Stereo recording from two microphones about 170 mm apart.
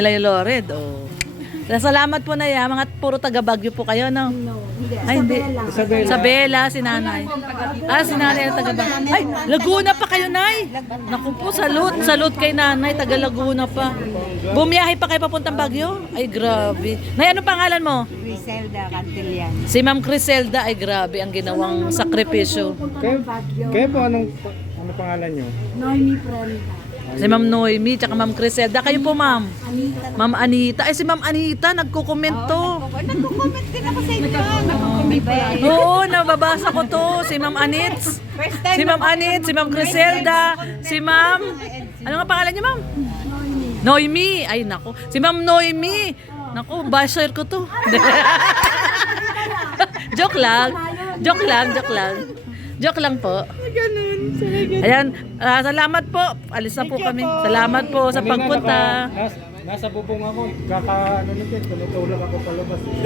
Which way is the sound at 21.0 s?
Centre (ahead or behind).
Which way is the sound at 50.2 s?
5° right (ahead or behind).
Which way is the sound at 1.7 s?
15° right (ahead or behind).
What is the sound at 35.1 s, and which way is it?
Speech, 5° right (ahead or behind).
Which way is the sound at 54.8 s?
10° right (ahead or behind).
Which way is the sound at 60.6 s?
45° left (ahead or behind).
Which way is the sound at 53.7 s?
90° right.